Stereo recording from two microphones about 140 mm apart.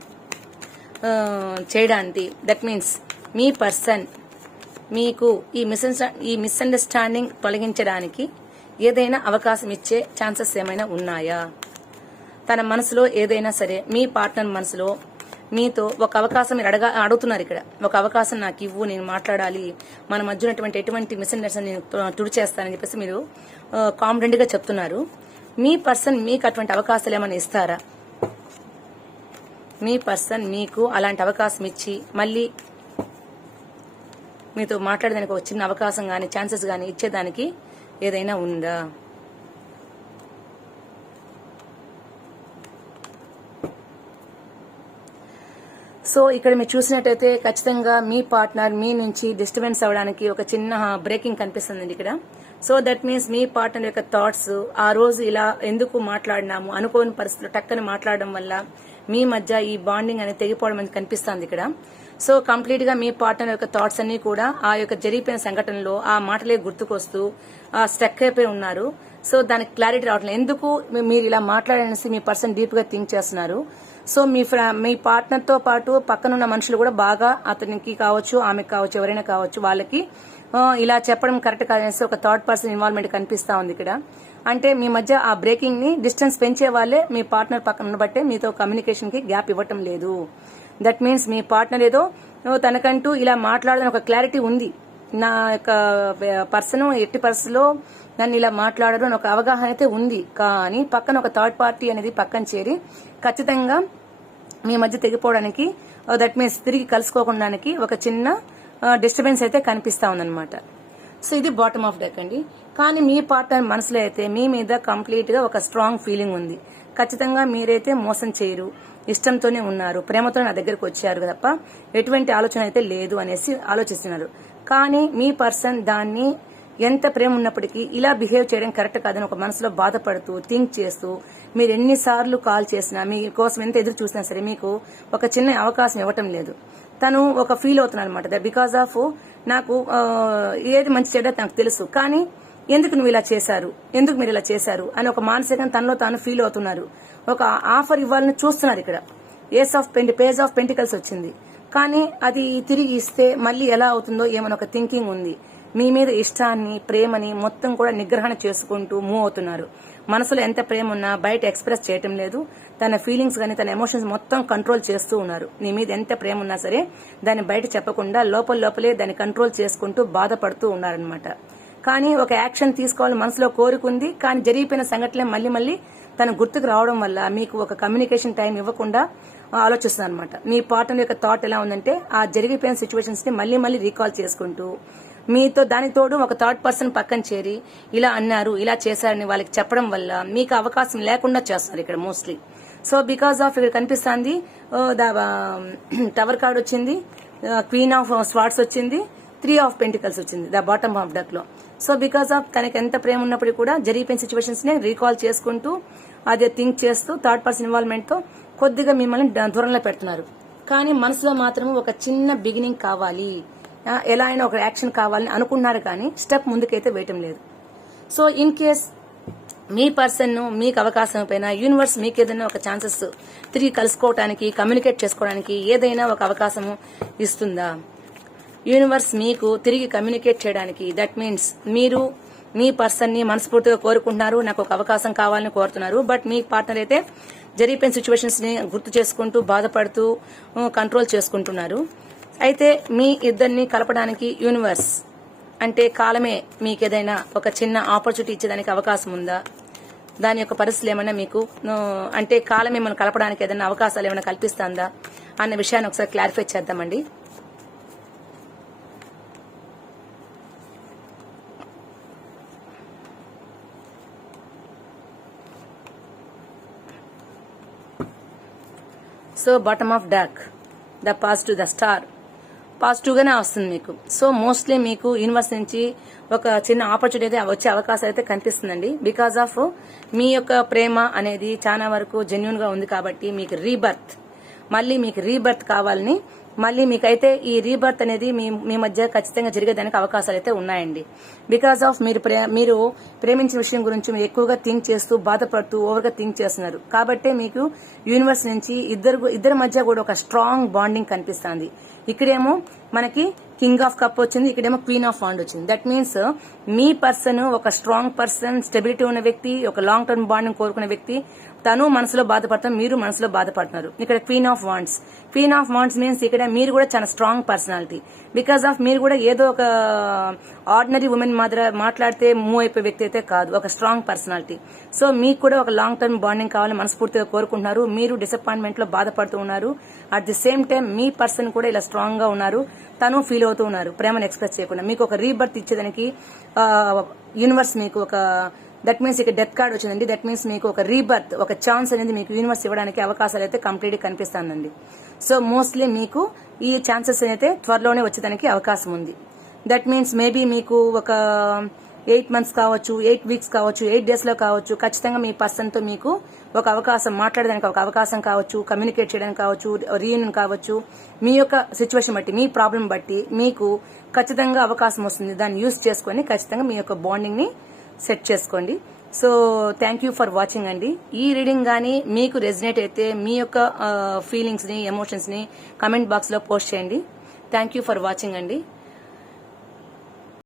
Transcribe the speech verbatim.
చేయడానికి. That means me person మీకు ఈ మిస్ ఈ మిస్అండర్స్టాండింగ్ తొలగించడానికి ఏదైనా అవకాశం ఇచ్చే ఛాన్సెస్ ఏమైనా ఉన్నాయా? తన మనసులో ఏదైనా సరే మీ పార్ట్నర్ మనసులో మీతో ఒక అవకాశం మీరు అడగా అడుగుతున్నారు. ఇక్కడ ఒక అవకాశం నాకు ఇవ్వు, నేను మాట్లాడాలి, మన మధ్య ఉన్నటువంటి ఎటువంటి మిస్అండర్స్టాండింగ్ నేను తుడిచేస్తానని చెప్పేసి మీరు కాన్ఫిడెంట్ గా చెప్తున్నారు. మీ పర్సన్ మీకు అటువంటి అవకాశాలు ఏమైనా ఇస్తారా? మీ పర్సన్ మీకు అలాంటి అవకాశం ఇచ్చి మళ్ళీ మీతో మాట్లాడడానికి ఒక చిన్న అవకాశం గాని ఛాన్సెస్ గాని ఇచ్చేదానికి ఏదైనా ఉందా? సో ఇక్కడ మీరు చూసినట్టయితే ఖచ్చితంగా మీ పార్ట్నర్ మీ నుంచి డిస్టర్బెన్స్ అవడానికి ఒక చిన్న బ్రేకింగ్ కనిపిస్తుంది ఇక్కడ. So that means me partner యొక్క థాట్స్ ఆ రోజు ఇలా ఎందుకు మాట్లాడినాము, అనుకోని పరిస్థితులు టక్కని మాట్లాడడం వల్ల మీ మధ్య ఈ బాండింగ్ అనేది తెగిపోవడం అనేది కనిపిస్తుంది ఇక్కడ. సో కంప్లీట్ గా మీ పార్ట్నర్ యొక్క థాట్స్ అన్ని కూడా ఆ యొక్క జరిగిపోయిన సంఘటనలో ఆ మాటలే గుర్తుకొస్తూ స్టక్ అయిపోయి ఉన్నారు. సో దానికి క్లారిటీ రావట్లేదు. ఎందుకు మీరు ఇలా మాట్లాడనేసి మీ పర్సన్ డీప్ గా థింక్ చేస్తున్నారు. సో మీ మీ పార్ట్నర్ తో పాటు పక్కనున్న మనుషులు కూడా బాగా అతనికి కావచ్చు, ఆమెకు కావచ్చు, ఎవరైనా కావచ్చు, వాళ్ళకి ఇలా చెప్పడం కరెక్ట్ కాదనేసి ఒక థర్డ్ పర్సన్ ఇన్వాల్వ్మెంట్ కనిపిస్తా ఉంది ఇక్కడ. అంటే మీ మధ్య ఆ బ్రేకింగ్ ని డిస్టెన్స్ పెంచే వాళ్ళే మీ పార్ట్నర్ పక్కన ఉండబట్టే మీతో కమ్యూనికేషన్ కి గ్యాప్ ఇవ్వటం లేదు. దట్ మీన్స్ మీ పార్ట్నర్ ఏదో తనకంటూ ఇలా మాట్లాడదని ఒక క్లారిటీ ఉంది. నా యొక్క పర్సన్ ఎట్టి పరిస్థితిలో నన్ను ఇలా మాట్లాడరు అని ఒక అవగాహన అయితే ఉంది. కానీ పక్కన ఒక థర్డ్ పార్టీ అనేది పక్కన చేరి ఖచ్చితంగా మీ మధ్య తెగిపోవడానికి, దట్ మీన్స్ తిరిగి కలుసుకోవడానికి ఒక చిన్న డిస్టర్బెన్స్ అయితే కనిపిస్తా ఉందన్నమాట. సో ఇది బాటమ్ ఆఫ్ డెక్ అండి. కానీ మీ పార్ట్నర్ మనసులో అయితే మీ మీద కంప్లీట్ గా ఒక స్ట్రాంగ్ ఫీలింగ్ ఉంది. ఖచ్చితంగా మీరైతే మోసం చేయరు, ఇష్టంతోనే ఉన్నారు, ప్రేమతో నా దగ్గరకు వచ్చారు తప్ప ఎటువంటి ఆలోచన అయితే లేదు అనేసి ఆలోచిస్తున్నారు. కానీ మీ పర్సన్ దాన్ని ఎంత ప్రేమ ఉన్నప్పటికీ ఇలా బిహేవ్ చేయడం కరెక్ట్ కాదని ఒక మనసులో బాధపడుతూ థింక్ చేస్తూ మీరు ఎన్నిసార్లు కాల్ చేసినా, మీకోసం ఎంత ఎదురు చూసినా సరే మీకు ఒక చిన్న అవకాశం ఇవ్వటం లేదు. తను ఒక ఫీల్ అవుతున్నారు అనమాట. బికాస్ ఆఫ్ నాకు ఏది మంచి చెడ్డ నాకు తెలుసు, కానీ ఎందుకు నువ్వు ఇలా చేశారు, ఎందుకు మీరు ఇలా చేశారు అని ఒక మానసికంగా తనలో తాను ఫీల్ అవుతున్నారు. ఒక ఆఫర్ ఇవ్వాలని చూస్తున్నారు. ఇక్కడ ace of పెంటి page of pentacles వచ్చింది. కానీ అది తిరిగి ఇస్తే మళ్ళీ ఎలా అవుతుందో ఏమని ఒక థింకింగ్ ఉంది. మీ మీద ఇష్టాన్ని, ప్రేమని మొత్తం కూడా నిగ్రహణ చేసుకుంటూ మూవ్ అవుతున్నారు. మనసులో ఎంత ప్రేమ ఉన్నా బయట ఎక్స్ప్రెస్ చేయటం లేదు. తన ఫీలింగ్స్ గానీ తన ఎమోషన్స్ మొత్తం కంట్రోల్ చేస్తూ ఉన్నారు. నీ మీద ఎంత ప్రేమ ఉన్నా సరే దాన్ని బయట చెప్పకుండా లోపల లోపలే దాన్ని కంట్రోల్ చేసుకుంటూ బాధపడుతూ ఉన్నారనమాట. కానీ ఒక యాక్షన్ తీసుకోవాలని మనసులో కోరుకుంది. కానీ జరిగిపోయిన సంఘటనలే మళ్లీ మళ్లీ తన గుర్తుకు రావడం వల్ల మీకు ఒక కమ్యూనికేషన్ టైం ఇవ్వకుండా ఆలోచిస్తున్నారు అనమాట. మీ పార్ట్నర్ యొక్క థాట్ ఎలా ఉందంటే ఆ జరిగిపోయిన సిచ్యువేషన్స్ ని మళ్లీ మళ్లీ రీకాల్ చేసుకుంటూ మీతో దానికి తోడు ఒక థర్డ్ పర్సన్ పక్కన చేరి ఇలా అన్నారు, ఇలా చేశారని వాళ్ళకి చెప్పడం వల్ల మీకు అవకాశం లేకుండా చేస్తున్నారు ఇక్కడ మోస్ట్లీ. సో బికాస్ ఆఫ్ ఇక్కడ కనిపిస్తుంది టవర్ కార్డ్ వచ్చింది, క్వీన్ ఆఫ్ స్వార్డ్స్ వచ్చింది, త్రీ ఆఫ్ పెంటికల్స్ వచ్చింది ద బాటమ్ ఆఫ్ డక్ లో. సో బికాస్ ఆఫ్ తనకి ఎంత ప్రేమ ఉన్నప్పటికీ కూడా జరిగిపోయిన సిచ్యువేషన్స్ ని రీకాల్ చేసుకుంటూ అదే థింక్ చేస్తూ థర్డ్ పర్సన్ ఇన్వాల్వ్మెంట్ తో కొద్దిగా మిమ్మల్ని దూరంలో పెడుతున్నారు. కానీ మనసులో మాత్రం ఒక చిన్న బిగినింగ్ కావాలి, ఎలా అయినా ఒక యాక్షన్ కావాలని అనుకున్నారు, కానీ స్టెప్ ముందుకైతే వేయటం లేదు. So in case me person మీకు అవకాశం పైన యూనివర్స్ మీకు ఏదైనా ఒక ఛాన్సెస్ తిరిగి కలుసుకోవడానికి, కమ్యూనికేట్ చేసుకోవడానికి ఏదైనా ఒక అవకాశం ఇస్తుందా? యూనివర్స్ మీకు తిరిగి కమ్యూనికేట్ చేయడానికి, దట్ మీన్స్ మీరు మీ పర్సన్ ని మనస్ఫూర్తిగా కోరుకుంటున్నారు, నాకు ఒక అవకాశం కావాలని కోరుతున్నారు. బట్ మీ పార్ట్నర్ అయితే జరిగిపోయిన సిచ్యువేషన్స్ ని గుర్తు చేసుకుంటూ బాధపడుతూ కంట్రోల్ చేసుకుంటున్నారు. అయితే మీ ఇద్దరిని కలపడానికి యూనివర్స్ అంటే కాలమే మీకు ఏదైనా ఒక చిన్న ఆపర్చునిటీ ఇచ్చేదానికి అవకాశం ఉందా? దాని యొక్క పరిస్థితులు ఏమైనా మీకు అంటే కాలమే మనం కలపడానికి ఏదైనా అవకాశాలు ఏమైనా కల్పిస్తుందా అన్న విషయాన్ని ఒకసారి క్లారిఫై చేద్దామండి. So bottom of duck the positive the star positive గానే వస్తుంది మీకు. సో మోస్ట్లీ మీకు యూనివర్స్ నుంచి ఒక చిన్న ఆపర్చునిటీ అయితే వచ్చే అవకాశం అయితే కనిపిస్తుందండి. బికాస్ ఆఫ్ మీ యొక్క ప్రేమ అనేది చాలా వరకు జెన్యూన్ గా ఉంది కాబట్టి మీకు రీబర్త్, మళ్ళీ మీకు రీబర్త్ కావాలని, మళ్ళీ మీకైతే ఈ రీబర్త్ అనేది మీ మీ మధ్య ఖచ్చితంగా జరిగేదానికి అవకాశాలు అయితే ఉన్నాయండి. బికాస్ ఆఫ్ మీరు మీరు ప్రేమించిన విషయం గురించి మీరు ఎక్కువగా థింక్ చేస్తూ బాధపడుతూ ఓవర్గా థింక్ చేస్తున్నారు కాబట్టి మీకు యూనివర్స్ నుంచి ఇద్దరు ఇద్దరి మధ్య కూడా ఒక స్ట్రాంగ్ బాండింగ్ కనిపిస్తుంది. ఇక్కడేమో మనకి కింగ్ ఆఫ్ కప్ వచ్చింది, ఇక్కడేమో క్వీన్ ఆఫ్ వాండ్ వచ్చింది. దట్ మీన్స్ మీ పర్సన్ ఒక స్ట్రాంగ్ పర్సన్, స్టెబిలిటీ ఉన్న వ్యక్తి, ఒక లాంగ్ టర్మ్ బాండింగ్ కోరుకునే వ్యక్తి. తను మనసులో బాధపడతాం, మీరు మనసులో బాధపడుతున్నారు. ఇక్కడ queen of wands queen of wands means ఇక్కడ మీరు కూడా చాలా స్ట్రాంగ్ పర్సనాలిటీ. బికాస్ ఆఫ్ మీరు కూడా ఏదో ఒక ఆర్డినరీ ఉమెన్ మాదిరి మాట్లాడితే మూవ్ అయిపోయే వ్యక్తి అయితే కాదు, ఒక స్ట్రాంగ్ పర్సనాలిటీ. సో మీకు కూడా ఒక లాంగ్ టర్మ్ బాండింగ్ కావాలని మనస్ఫూర్తిగా కోరుకుంటున్నారు. మీరు డిసప్పాయింట్మెంట్ లో బాధపడుతూ ఉన్నారు. At the same time me person కూడా ఇలా స్ట్రాంగ్ గా ఉన్నారు, తను ఫీల్ అవుతూ ఉన్నారు ప్రేమను ఎక్స్ప్రెస్ చేయకుండా. మీకు ఒక రీబర్త్ ఇచ్చేదానికి యూనివర్స్ మీకు ఒక దట్ మీన్స్ ఇక్కడ డెత్ కార్డ్ వచ్చిందండి. దట్ మీన్స్ మీకు ఒక రీబర్త్, ఒక ఛాన్స్ అనేది మీకు యూనివర్స్ ఇవ్వడానికి అవకాశాలు అయితే కంప్లీట్ గా కనిపిస్తుందండి. సో మోస్ట్లీ మీకు ఈ ఛాన్సెస్ అయితే త్వరలోనే వచ్చేదానికి అవకాశం ఉంది. దట్ మీన్స్ మేబీ మీకు ఒక ఎయిట్ మంత్స్ కావచ్చు, ఎయిట్ వీక్స్ కావచ్చు, ఎయిట్ డేస్ లో కావచ్చు, ఖచ్చితంగా మీ పర్సన్ తో మీకు ఒక అవకాశం మాట్లాడడానికి ఒక అవకాశం కావచ్చు, కమ్యూనికేట్ చేయడానికి కావచ్చు, రీయూనియన్ కావచ్చు. మీ యొక్క సిచ్యువేషన్ బట్టి, మీ ప్రాబ్లం బట్టి మీకు ఖచ్చితంగా అవకాశం వస్తుంది. దాన్ని యూజ్ చేసుకుని ఖచ్చితంగా మీ యొక్క బాండింగ్ ని సెట్ చేసుకోండి. So thank you for watching అండి. ఈ రీడింగ్ గానీ మీకు రెజినేట్ అయితే మీ యొక్క ఫీలింగ్స్ ని, ఎమోషన్స్ ని కమెంట్ బాక్స్ లో పోస్ట్ చేయండి. థ్యాంక్ యూ ఫర్ వాచింగ్ అండి.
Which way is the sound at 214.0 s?
20° right (ahead or behind).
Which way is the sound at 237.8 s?
Centre (ahead or behind).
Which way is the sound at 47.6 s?
25° right (ahead or behind).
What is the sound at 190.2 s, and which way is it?
A woman's voice, centre (ahead or behind).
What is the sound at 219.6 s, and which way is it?
Speech, centre (ahead or behind).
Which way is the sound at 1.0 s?
Centre (ahead or behind).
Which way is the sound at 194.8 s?
15° right (ahead or behind).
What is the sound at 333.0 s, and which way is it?
A woman's voice, 15° right (ahead or behind).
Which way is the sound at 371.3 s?
Centre (ahead or behind).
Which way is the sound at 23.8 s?
Centre (ahead or behind).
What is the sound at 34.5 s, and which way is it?
A woman's voice, centre (ahead or behind).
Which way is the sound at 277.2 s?
Centre (ahead or behind).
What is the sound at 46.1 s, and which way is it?
A woman's voice, 15° right (ahead or behind).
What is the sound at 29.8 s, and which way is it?
A woman's voice, centre (ahead or behind).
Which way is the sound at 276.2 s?
10° left (ahead or behind).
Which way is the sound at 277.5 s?
15° right (ahead or behind).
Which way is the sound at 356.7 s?
15° right (ahead or behind).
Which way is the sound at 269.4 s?
10° right (ahead or behind).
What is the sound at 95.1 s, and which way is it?
A woman's voice, 15° right (ahead or behind).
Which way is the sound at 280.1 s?
Centre (ahead or behind).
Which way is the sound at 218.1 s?
30° right (ahead or behind).